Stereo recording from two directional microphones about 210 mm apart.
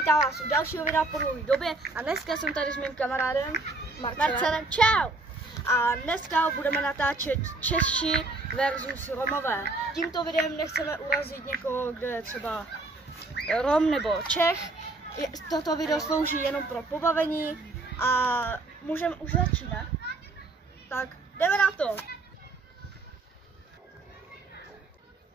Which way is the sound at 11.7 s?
10° left (ahead or behind).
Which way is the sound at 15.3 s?
20° left (ahead or behind).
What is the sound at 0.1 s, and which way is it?
A woman's voice, 15° left (ahead or behind).